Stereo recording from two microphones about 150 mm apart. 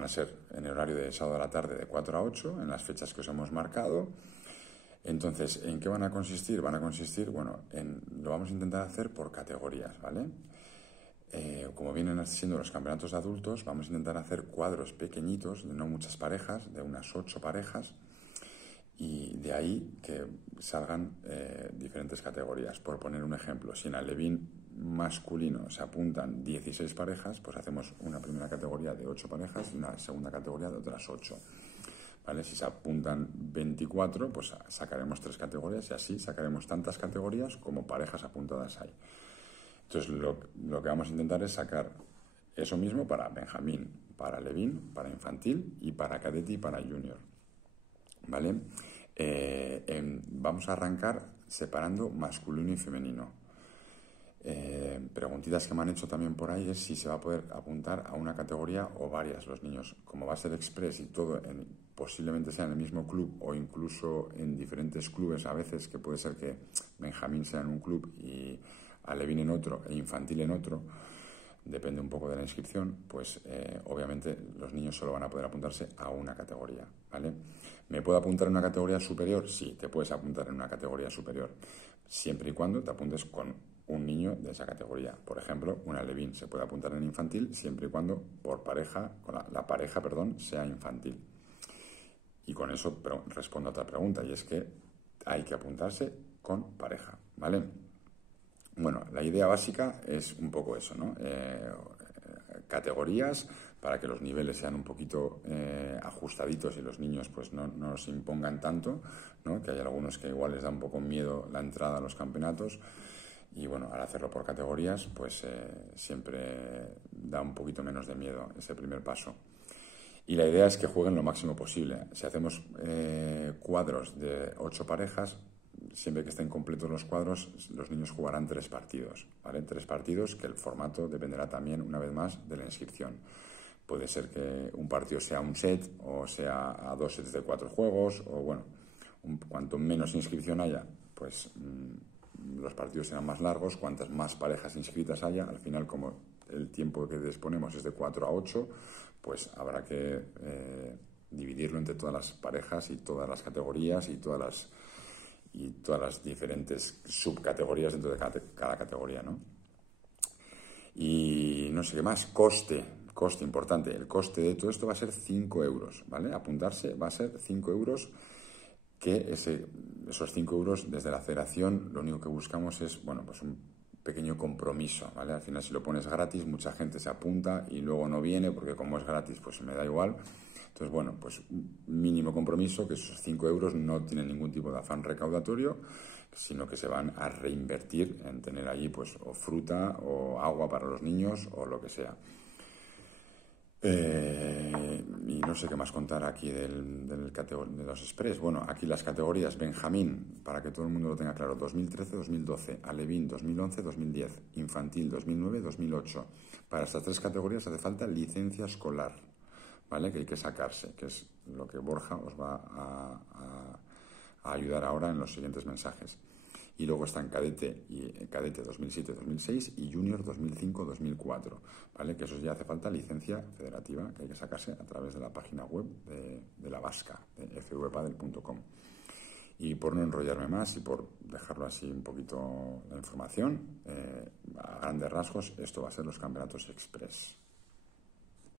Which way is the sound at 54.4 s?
20° left (ahead or behind).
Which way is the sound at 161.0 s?
15° left (ahead or behind).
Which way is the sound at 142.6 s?
20° left (ahead or behind).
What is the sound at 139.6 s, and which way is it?
Speech, 20° left (ahead or behind).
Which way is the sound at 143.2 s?
20° left (ahead or behind).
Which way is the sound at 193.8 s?
20° left (ahead or behind).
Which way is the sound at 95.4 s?
15° left (ahead or behind).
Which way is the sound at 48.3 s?
15° left (ahead or behind).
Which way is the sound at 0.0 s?
20° left (ahead or behind).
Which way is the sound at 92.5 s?
15° left (ahead or behind).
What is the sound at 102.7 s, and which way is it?
Speech, 15° left (ahead or behind).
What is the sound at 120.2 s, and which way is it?
Speech, 20° left (ahead or behind).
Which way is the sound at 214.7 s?
15° left (ahead or behind).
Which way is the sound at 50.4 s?
15° left (ahead or behind).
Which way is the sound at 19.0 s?
20° left (ahead or behind).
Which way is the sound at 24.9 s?
20° left (ahead or behind).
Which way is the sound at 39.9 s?
20° left (ahead or behind).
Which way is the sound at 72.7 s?
15° left (ahead or behind).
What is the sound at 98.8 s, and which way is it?
Speech, 15° left (ahead or behind).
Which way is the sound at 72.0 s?
20° left (ahead or behind).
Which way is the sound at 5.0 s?
20° left (ahead or behind).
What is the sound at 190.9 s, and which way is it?
A man's voice, 20° left (ahead or behind).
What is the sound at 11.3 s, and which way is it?
Speech, 20° left (ahead or behind).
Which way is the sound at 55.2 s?
15° left (ahead or behind).